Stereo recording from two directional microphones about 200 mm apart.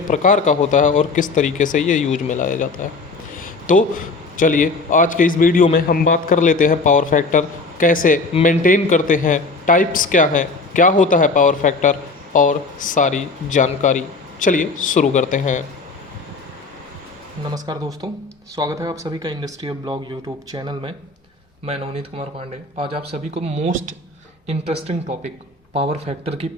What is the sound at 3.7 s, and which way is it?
A man's voice, 40° left (ahead or behind).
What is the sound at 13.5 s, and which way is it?
A man's voice, 40° left (ahead or behind).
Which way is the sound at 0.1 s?
40° left (ahead or behind).